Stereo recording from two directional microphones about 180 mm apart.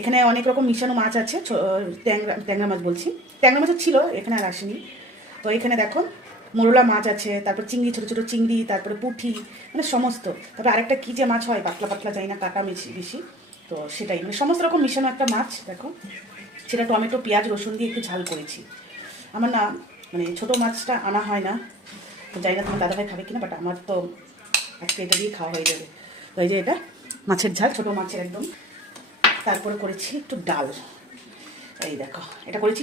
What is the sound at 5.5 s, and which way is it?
Speech, 35° right (ahead or behind).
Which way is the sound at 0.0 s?
35° right (ahead or behind).